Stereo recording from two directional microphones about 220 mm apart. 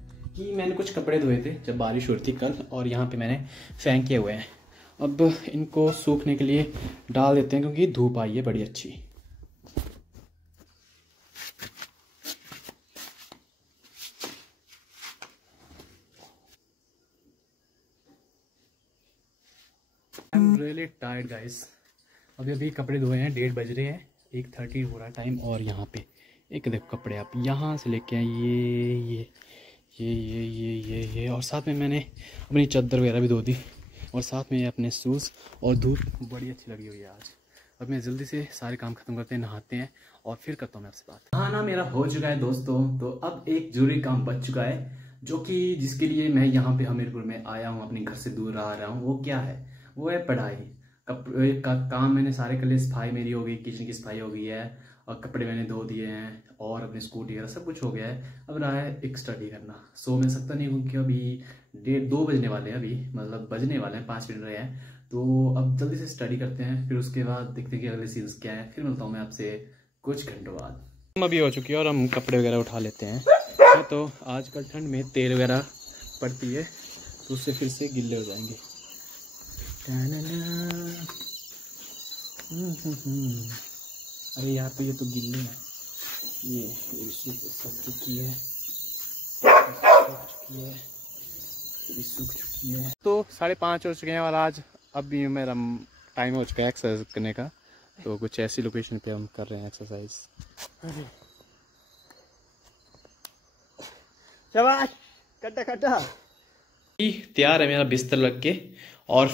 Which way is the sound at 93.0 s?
5° right (ahead or behind).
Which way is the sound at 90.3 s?
25° right (ahead or behind).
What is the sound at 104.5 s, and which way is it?
A man's voice, 10° left (ahead or behind).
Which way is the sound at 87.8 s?
25° right (ahead or behind).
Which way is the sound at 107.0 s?
Centre (ahead or behind).